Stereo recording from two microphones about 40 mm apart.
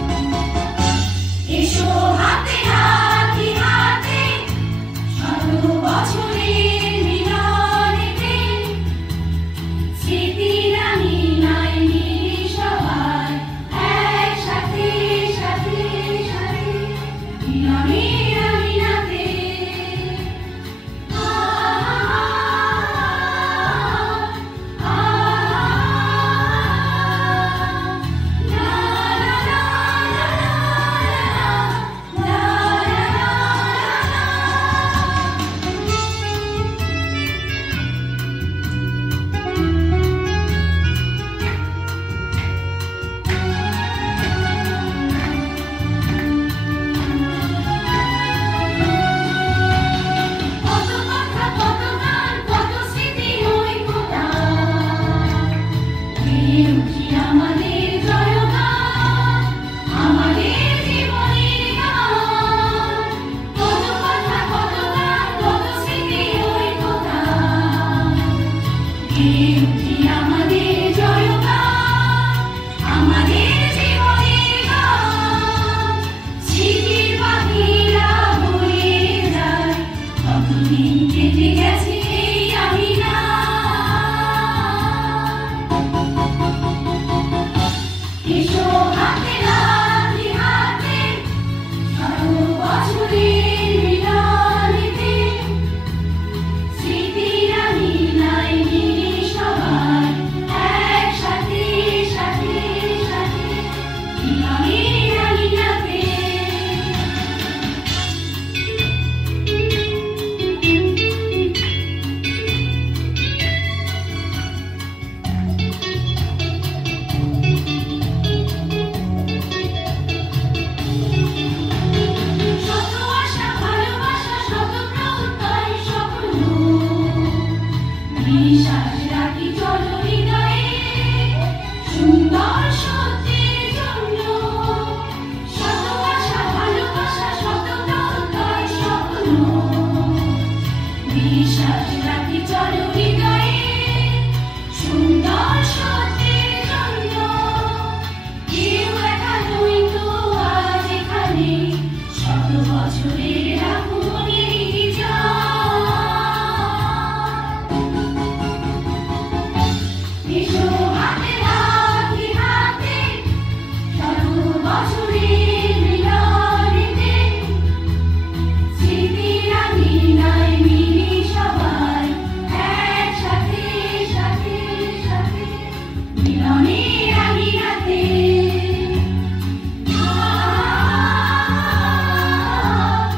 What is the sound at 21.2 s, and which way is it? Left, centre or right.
Music, centre.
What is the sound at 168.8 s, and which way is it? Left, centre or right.
Music, centre.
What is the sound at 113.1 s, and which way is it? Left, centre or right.
Music, right.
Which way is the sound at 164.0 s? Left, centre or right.
Right.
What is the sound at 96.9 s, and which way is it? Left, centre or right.
Music, centre.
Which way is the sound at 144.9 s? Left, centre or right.
Centre.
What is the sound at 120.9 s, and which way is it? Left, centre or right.
Music, centre.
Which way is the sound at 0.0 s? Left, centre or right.
Centre.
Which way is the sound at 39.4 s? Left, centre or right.
Right.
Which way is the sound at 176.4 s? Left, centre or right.
Centre.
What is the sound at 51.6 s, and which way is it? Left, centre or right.
Music, centre.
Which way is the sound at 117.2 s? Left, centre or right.
Centre.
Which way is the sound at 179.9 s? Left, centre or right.
Centre.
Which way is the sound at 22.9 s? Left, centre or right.
Centre.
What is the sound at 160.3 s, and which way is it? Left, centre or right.
Music, centre.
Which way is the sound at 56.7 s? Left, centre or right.
Centre.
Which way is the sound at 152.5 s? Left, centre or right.
Centre.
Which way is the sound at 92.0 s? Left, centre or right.
Centre.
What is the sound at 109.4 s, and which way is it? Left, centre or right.
Music, centre.